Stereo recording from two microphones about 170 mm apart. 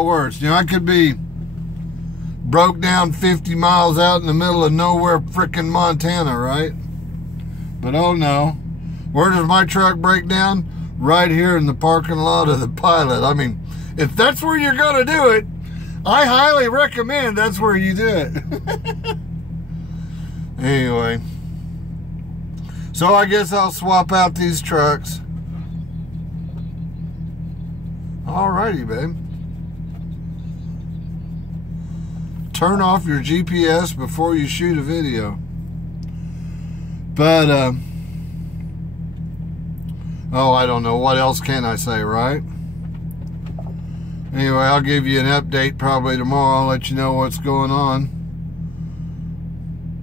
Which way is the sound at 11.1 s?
10° left (ahead or behind).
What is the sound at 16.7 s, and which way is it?
Speech, 5° left (ahead or behind).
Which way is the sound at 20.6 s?
Centre (ahead or behind).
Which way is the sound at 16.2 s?
5° left (ahead or behind).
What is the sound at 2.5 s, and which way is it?
Speech, centre (ahead or behind).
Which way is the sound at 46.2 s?
5° left (ahead or behind).